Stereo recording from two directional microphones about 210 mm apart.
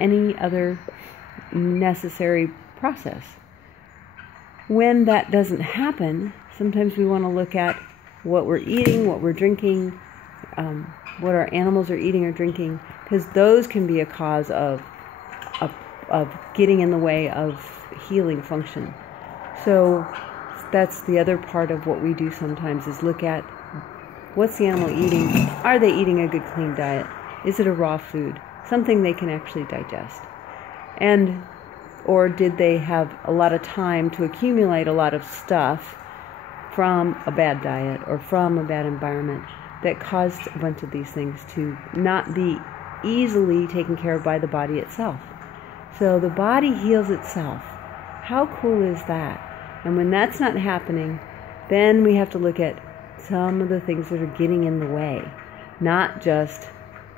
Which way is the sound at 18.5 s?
5° right (ahead or behind).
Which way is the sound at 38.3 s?
5° right (ahead or behind).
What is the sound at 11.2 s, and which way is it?
Speech, 5° right (ahead or behind).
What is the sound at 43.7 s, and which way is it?
Speech, 5° right (ahead or behind).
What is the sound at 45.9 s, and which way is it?
Speech, 5° right (ahead or behind).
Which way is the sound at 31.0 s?
5° right (ahead or behind).